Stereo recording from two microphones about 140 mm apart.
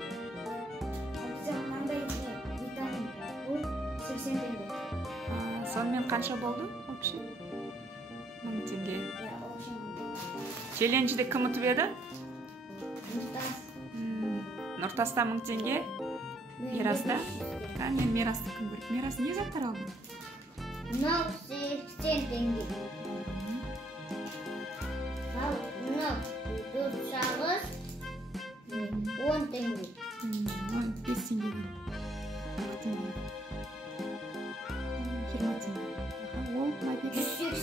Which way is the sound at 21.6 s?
5° left (ahead or behind).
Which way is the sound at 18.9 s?
25° right (ahead or behind).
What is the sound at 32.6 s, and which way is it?
Music, centre (ahead or behind).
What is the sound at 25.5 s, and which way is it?
Music, centre (ahead or behind).